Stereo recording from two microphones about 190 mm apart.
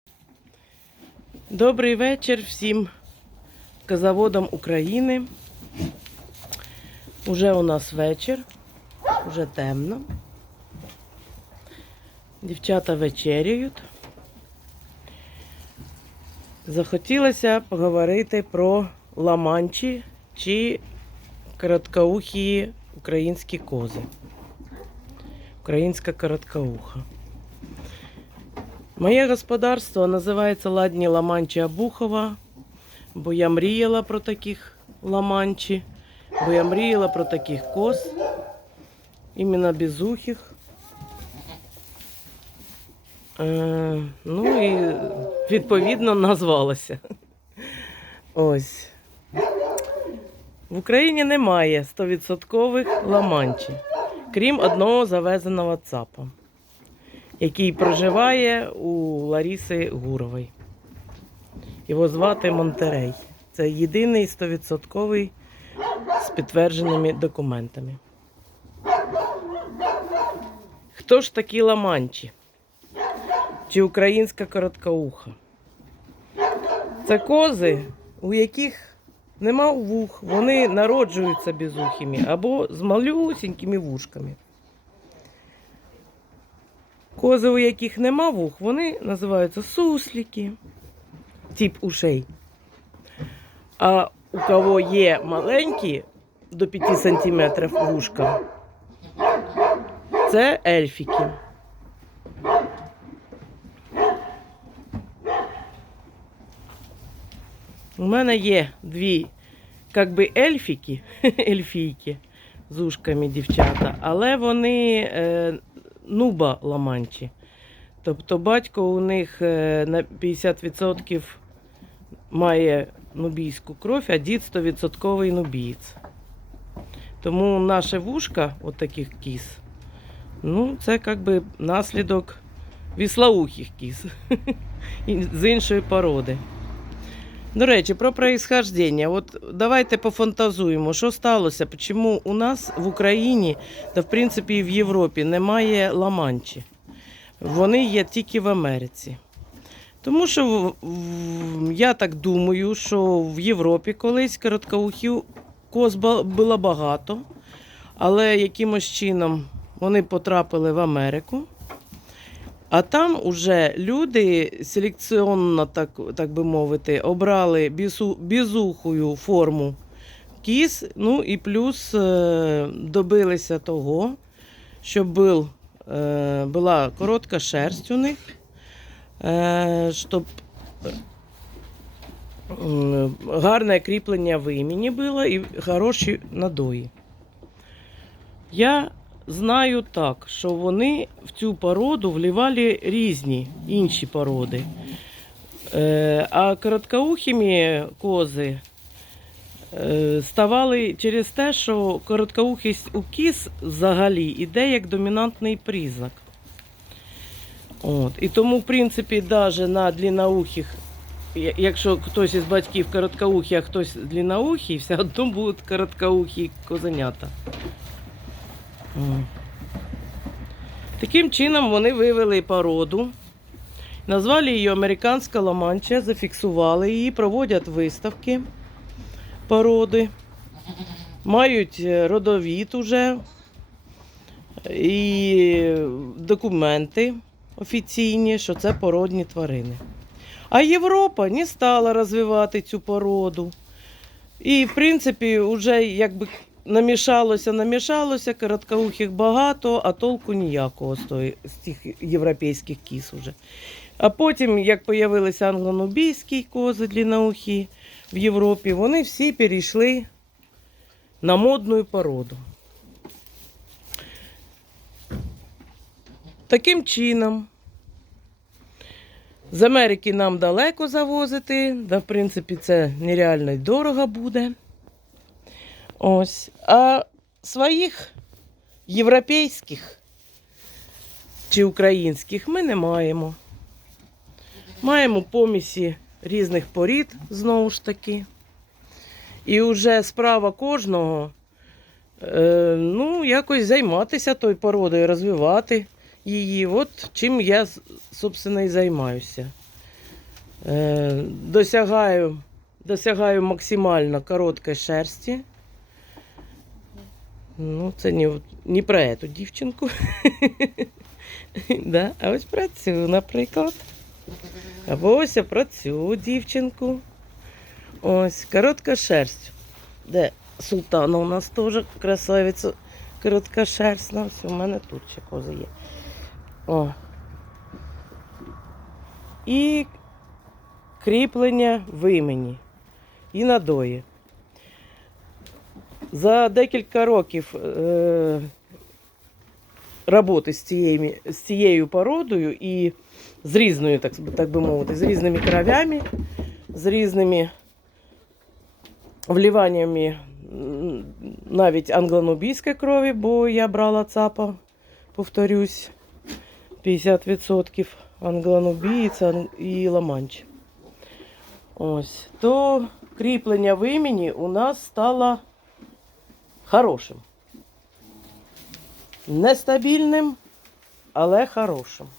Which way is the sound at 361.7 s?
5° left (ahead or behind).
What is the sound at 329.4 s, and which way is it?
Speech, 10° left (ahead or behind).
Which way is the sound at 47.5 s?
15° left (ahead or behind).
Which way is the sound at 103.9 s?
55° left (ahead or behind).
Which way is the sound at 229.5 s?
Centre (ahead or behind).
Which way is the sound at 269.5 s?
5° left (ahead or behind).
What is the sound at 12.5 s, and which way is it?
Speech, 5° left (ahead or behind).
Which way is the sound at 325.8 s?
10° left (ahead or behind).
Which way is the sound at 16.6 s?
5° left (ahead or behind).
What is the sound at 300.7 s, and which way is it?
Speech, 10° left (ahead or behind).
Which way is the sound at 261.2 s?
10° left (ahead or behind).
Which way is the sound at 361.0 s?
10° left (ahead or behind).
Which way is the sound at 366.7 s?
5° left (ahead or behind).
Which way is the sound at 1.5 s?
5° left (ahead or behind).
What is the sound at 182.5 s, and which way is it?
Speech, 20° left (ahead or behind).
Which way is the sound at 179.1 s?
Centre (ahead or behind).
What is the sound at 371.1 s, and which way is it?
Speech, 10° left (ahead or behind).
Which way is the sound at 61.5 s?
Centre (ahead or behind).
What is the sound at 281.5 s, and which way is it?
Speech, 15° left (ahead or behind).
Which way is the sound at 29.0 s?
Centre (ahead or behind).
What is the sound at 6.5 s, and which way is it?
Speech, centre (ahead or behind).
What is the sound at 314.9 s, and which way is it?
Speech, 15° left (ahead or behind).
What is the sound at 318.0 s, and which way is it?
Speech, 15° left (ahead or behind).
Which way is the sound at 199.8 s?
5° left (ahead or behind).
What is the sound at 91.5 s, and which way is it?
Speech, 10° left (ahead or behind).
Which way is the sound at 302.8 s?
10° left (ahead or behind).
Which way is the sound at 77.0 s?
10° left (ahead or behind).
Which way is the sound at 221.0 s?
10° left (ahead or behind).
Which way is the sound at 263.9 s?
10° left (ahead or behind).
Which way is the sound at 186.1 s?
15° left (ahead or behind).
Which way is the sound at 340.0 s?
10° left (ahead or behind).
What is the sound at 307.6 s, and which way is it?
Speech, 15° left (ahead or behind).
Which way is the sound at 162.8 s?
Centre (ahead or behind).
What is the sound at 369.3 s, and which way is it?
Speech, 20° left (ahead or behind).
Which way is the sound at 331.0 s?
10° left (ahead or behind).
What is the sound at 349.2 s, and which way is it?
Speech, 15° left (ahead or behind).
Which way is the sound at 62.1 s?
10° left (ahead or behind).